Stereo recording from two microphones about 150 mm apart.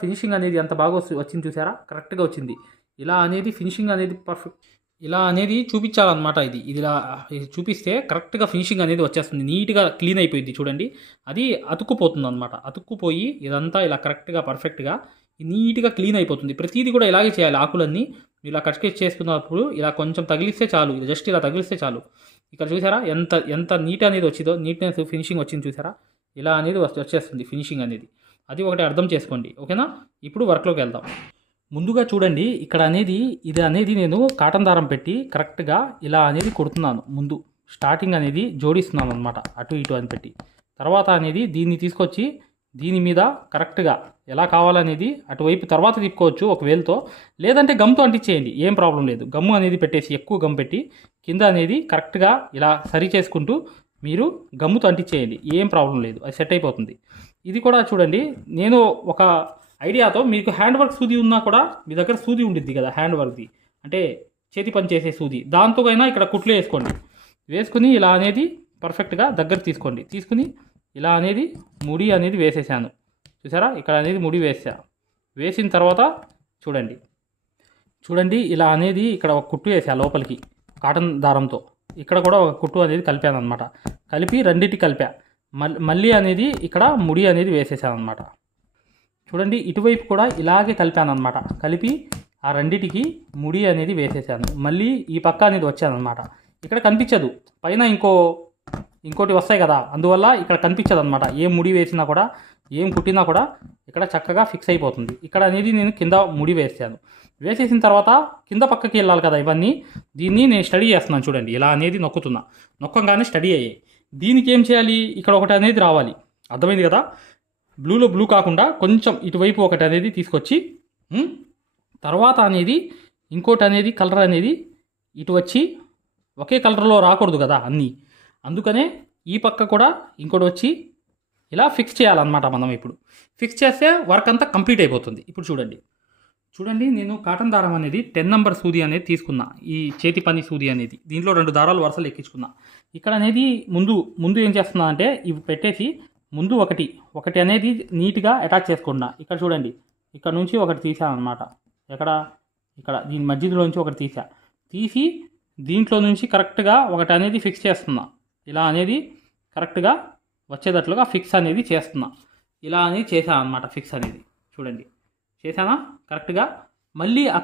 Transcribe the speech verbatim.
Finishing అనేది ఎంత బాగా వచ్చింది చూసారా, కరెక్ట్గా వచ్చింది. ఇలా అనేది ఫినిషింగ్ అనేది పర్ఫెక్ట్, ఇలా అనేది చూపించాలన్నమాట. ఇది ఇది ఇలా చూపిస్తే కరెక్ట్గా ఫినిషింగ్ అనేది వచ్చేస్తుంది, నీట్గా క్లీన్ అయిపోయింది చూడండి. అది అతుక్కుపోతుంది అనమాట, అతుక్కుపోయి ఇదంతా ఇలా కరెక్ట్గా పర్ఫెక్ట్గా నీట్గా క్లీన్ అయిపోతుంది. ప్రతిదీ కూడా ఇలాగే చేయాలి. ఆకులన్నీ ఇలా కట్ చేసుకున్నప్పుడు ఇలా కొంచెం తగిలిస్తే చాలు, ఇలా జస్ట్ ఇలా తగిలిస్తే చాలు. ఇక్కడ చూసారా ఎంత ఎంత నీట్ అనేది వచ్చిందో, నీట్నెస్ ఫినిషింగ్ వచ్చింది చూసారా. ఇలా అనేది వచ్చేస్తుంది ఫినిషింగ్ అనేది. అది ఒకటి అర్థం చేసుకోండి, ఓకేనా. ఇప్పుడు వర్క్లోకి వెళ్దాం. ముందుగా చూడండి, ఇక్కడ అనేది ఇది అనేది నేను కాటన్ దారం పెట్టి కరెక్ట్గా ఇలా అనేది కొడుతున్నాను. ముందు స్టార్టింగ్ అనేది జోడిస్తున్నాను అనమాట, అటు ఇటు అని పెట్టి. తర్వాత అనేది దీన్ని తీసుకొచ్చి దీని మీద కరెక్ట్గా ఎలా కావాలనేది అటువైపు తర్వాత తిప్పుకోవచ్చు ఒక వేలుతో, లేదంటే గమ్తో అంటించేయండి, ఏం ప్రాబ్లం లేదు. గమ్ము అనేది పెట్టేసి ఎక్కువ గమ్ పెట్టి కింద అనేది కరెక్ట్గా ఇలా సరి చేసుకుంటూ మీరు గమ్ముతో అంటించేయండి, ఏం ప్రాబ్లం లేదు, అది సెట్ అయిపోతుంది. ఇది కూడా చూడండి, నేను ఒక ఐడియాతో, మీకు హ్యాండ్ వర్క్ సూది ఉన్నా కూడా మీ దగ్గర సూది ఉండిద్ది కదా, హ్యాండ్ వర్క్ది అంటే చేతి పని చేసే సూది, దాంతో అయినా ఇక్కడ కుట్లు వేసుకోండి. వేసుకుని ఇలా అనేది పర్ఫెక్ట్గా దగ్గర తీసుకోండి. తీసుకుని ఇలా అనేది ముడి అనేది వేసేసాను చూసారా. ఇక్కడ అనేది ముడి వేసా. వేసిన తర్వాత చూడండి చూడండి ఇలా అనేది ఇక్కడ ఒక కుట్టు వేసా లోపలికి కాటన్ దారంతో. ఇక్కడ కూడా ఒక కుట్టు అనేది కలిపాను అనమాట. కలిపి రెండింటి కలిపా. మళ్ళీ అనేది ఇక్కడ ముడి అనేది వేసేసాను అనమాట. చూడండి ఇటువైపు కూడా ఇలాగే కలిపాను అనమాట. కలిపి ఆ రెండిటికి ముడి అనేది వేసేసాను. మళ్ళీ ఈ పక్క అనేది వచ్చాను అనమాట. ఇక్కడ కనిపించదు, పైన ఇంకో ఇంకోటి వస్తాయి కదా, అందువల్ల ఇక్కడ కనిపించదు అనమాట. ఏం ముడి వేసినా కూడా ఏం కుట్టినా కూడా ఇక్కడ చక్కగా ఫిక్స్ అయిపోతుంది. ఇక్కడ అనేది నేను కింద ముడి వేసాను. వేసేసిన తర్వాత కింద పక్కకి వెళ్ళాలి కదా ఇవన్నీ, దీన్ని నేను స్టడీ చేస్తున్నాను చూడండి. ఇలా అనేది నొక్కుతున్నా, నొక్కంగానే స్టడీ అయ్యాయి. దీనికి ఏం చేయాలి, ఇక్కడ ఒకటి అనేది రావాలి, అర్థమైంది కదా. బ్లూలో బ్లూ కాకుండా కొంచెం ఇటువైపు ఒకటి అనేది తీసుకొచ్చి తర్వాత అనేది ఇంకోటి అనేది కలర్ అనేది ఇటు వచ్చి ఒకే కలర్లో రాకూడదు కదా అన్నీ, అందుకనే ఈ పక్క కూడా ఇంకోటి వచ్చి ఇలా ఫిక్స్ చేయాలన్నమాట. మనం ఇప్పుడు ఫిక్స్ చేస్తే వర్క్ అంతా కంప్లీట్ అయిపోతుంది. ఇప్పుడు చూడండి చూడండి నేను కాటన్ దారం అనేది టెన్ నెంబర్ సూది అనేది తీసుకున్నా, ఈ చేతి పని సూది అనేది. దీంట్లో రెండు దారాలు వరుసలు ఎక్కించుకున్నా. ఇక్కడ అనేది ముందు ముందు ఏం చేస్తున్నా అంటే ఇవి పెట్టేసి ముందు ఒకటి ఒకటి అనేది నీట్గా అటాచ్ చేసుకున్నా. ఇక్కడ చూడండి ఇక్కడ నుంచి ఒకటి తీసాను అనమాట. ఎక్కడ ఇక్కడ దీని మధ్యలో నుంచి ఒకటి తీసా. తీసి దీంట్లో నుంచి కరెక్ట్గా ఒకటి అనేది ఫిక్స్ చేస్తున్నా. ఇలా అనేది కరెక్ట్గా వచ్చేటట్లుగా ఫిక్స్ అనేది చేస్తున్నా. ఇలా అనేది చేశాను అనమాట. ఫిక్స్ అనేది చూడండి చేశానా కరెక్ట్గా. మళ్ళీ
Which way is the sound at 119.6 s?
45° right (ahead or behind).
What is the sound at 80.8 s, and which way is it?
Speech, 40° right (ahead or behind).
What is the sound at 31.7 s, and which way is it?
Speech, 50° right (ahead or behind).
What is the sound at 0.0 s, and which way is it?
Speech, 30° right (ahead or behind).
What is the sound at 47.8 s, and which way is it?
Speech, 40° right (ahead or behind).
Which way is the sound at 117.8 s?
45° right (ahead or behind).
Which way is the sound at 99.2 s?
35° right (ahead or behind).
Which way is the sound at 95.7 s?
30° right (ahead or behind).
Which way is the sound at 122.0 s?
40° right (ahead or behind).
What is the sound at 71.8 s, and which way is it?
Speech, 40° right (ahead or behind).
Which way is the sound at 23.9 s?
40° right (ahead or behind).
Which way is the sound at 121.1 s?
50° right (ahead or behind).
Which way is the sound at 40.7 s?
40° right (ahead or behind).